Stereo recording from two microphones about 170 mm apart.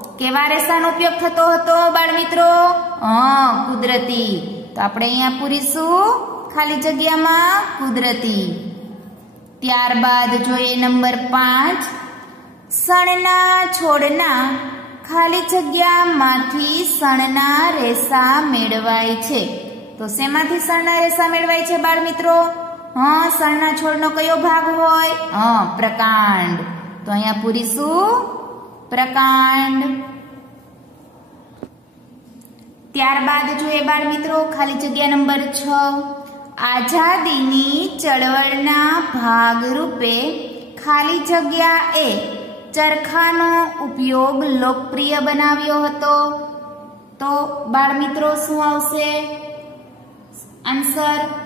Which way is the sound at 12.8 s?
15° right (ahead or behind).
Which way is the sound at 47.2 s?
25° right (ahead or behind).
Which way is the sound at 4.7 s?
20° right (ahead or behind).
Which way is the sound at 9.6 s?
20° right (ahead or behind).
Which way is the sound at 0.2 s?
10° right (ahead or behind).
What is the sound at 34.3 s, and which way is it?
A woman's voice, 15° right (ahead or behind).